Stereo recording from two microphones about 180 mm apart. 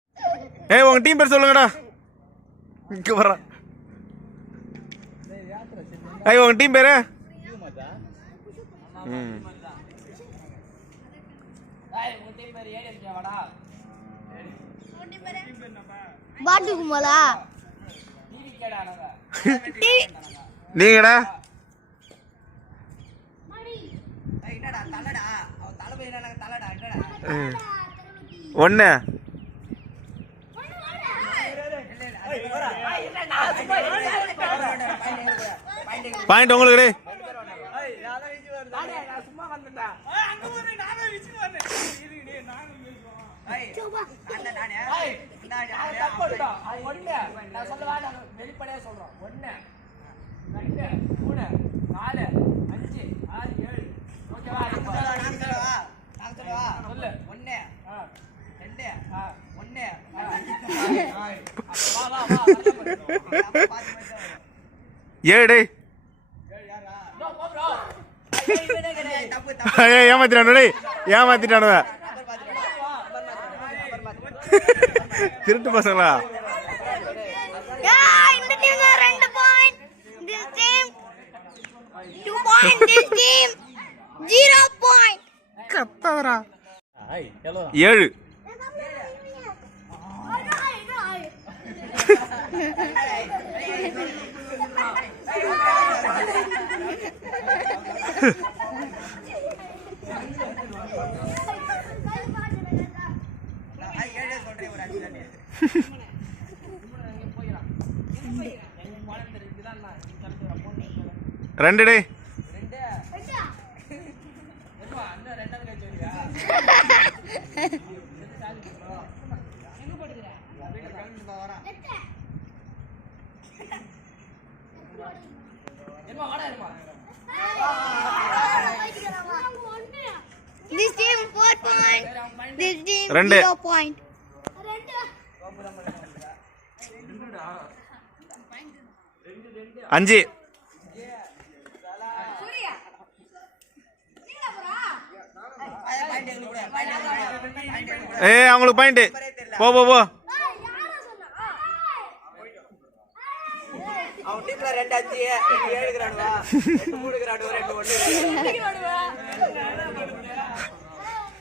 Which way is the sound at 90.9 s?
Centre (ahead or behind).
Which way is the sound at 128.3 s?
15° left (ahead or behind).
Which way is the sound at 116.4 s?
45° left (ahead or behind).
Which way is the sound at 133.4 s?
45° left (ahead or behind).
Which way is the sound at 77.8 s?
35° left (ahead or behind).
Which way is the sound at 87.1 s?
60° right (ahead or behind).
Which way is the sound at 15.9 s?
65° left (ahead or behind).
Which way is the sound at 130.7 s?
60° left (ahead or behind).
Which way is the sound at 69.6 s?
Centre (ahead or behind).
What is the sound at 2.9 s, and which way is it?
Speech, 5° right (ahead or behind).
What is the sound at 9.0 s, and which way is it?
A man's voice, 20° right (ahead or behind).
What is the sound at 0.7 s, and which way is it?
A man's voice, 10° right (ahead or behind).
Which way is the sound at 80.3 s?
30° left (ahead or behind).